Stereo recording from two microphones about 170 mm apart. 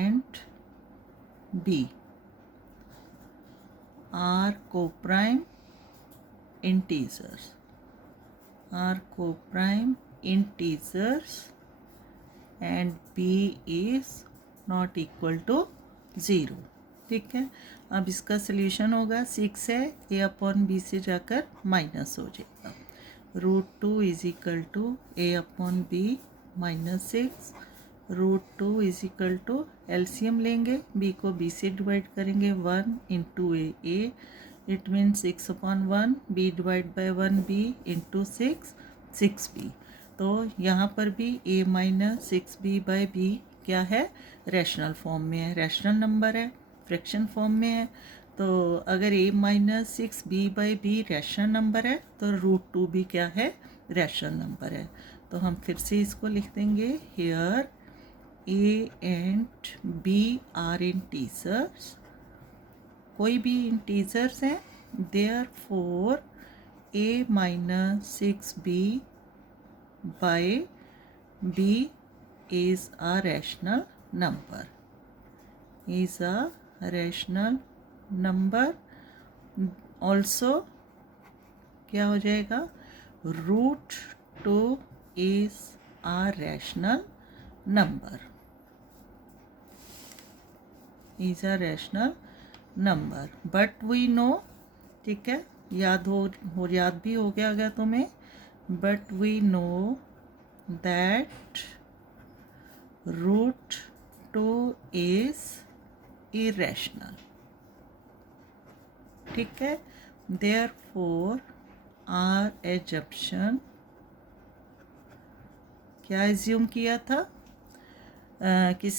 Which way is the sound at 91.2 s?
60° right (ahead or behind).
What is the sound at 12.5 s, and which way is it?
Speech, 55° right (ahead or behind).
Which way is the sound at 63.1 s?
60° right (ahead or behind).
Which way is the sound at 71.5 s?
60° right (ahead or behind).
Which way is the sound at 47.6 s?
60° right (ahead or behind).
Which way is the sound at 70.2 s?
60° right (ahead or behind).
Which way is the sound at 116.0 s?
60° right (ahead or behind).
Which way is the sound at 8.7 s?
60° right (ahead or behind).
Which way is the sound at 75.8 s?
60° right (ahead or behind).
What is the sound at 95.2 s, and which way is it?
Speech, 60° right (ahead or behind).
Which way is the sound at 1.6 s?
60° right (ahead or behind).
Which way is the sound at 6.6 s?
60° right (ahead or behind).